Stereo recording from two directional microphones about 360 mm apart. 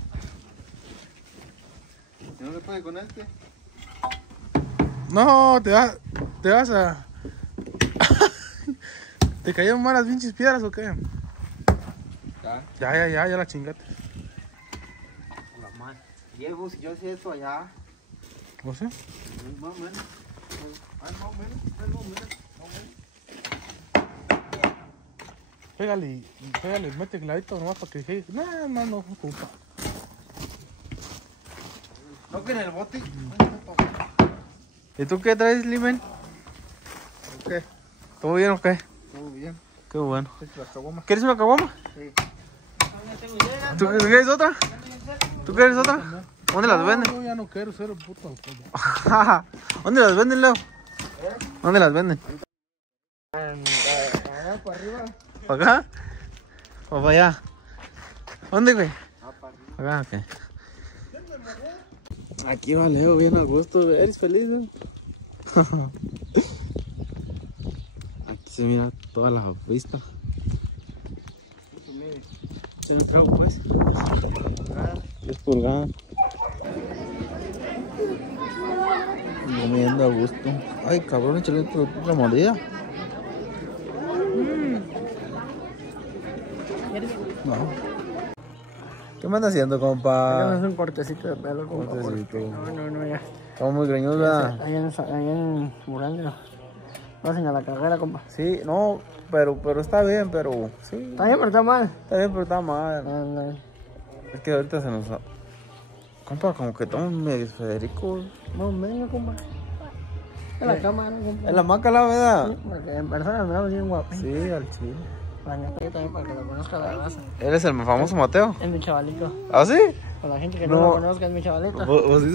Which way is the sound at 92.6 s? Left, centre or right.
Centre.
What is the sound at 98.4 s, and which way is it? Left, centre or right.
Speech, centre.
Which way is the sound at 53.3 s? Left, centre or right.
Centre.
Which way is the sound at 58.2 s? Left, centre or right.
Centre.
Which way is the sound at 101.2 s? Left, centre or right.
Centre.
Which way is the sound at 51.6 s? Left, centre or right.
Centre.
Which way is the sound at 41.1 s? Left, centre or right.
Centre.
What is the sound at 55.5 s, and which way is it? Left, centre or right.
Speech, centre.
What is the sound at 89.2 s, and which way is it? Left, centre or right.
Speech, centre.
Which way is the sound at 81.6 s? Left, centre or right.
Centre.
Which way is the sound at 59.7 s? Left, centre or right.
Centre.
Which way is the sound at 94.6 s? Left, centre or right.
Centre.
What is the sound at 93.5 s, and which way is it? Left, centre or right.
Speech, centre.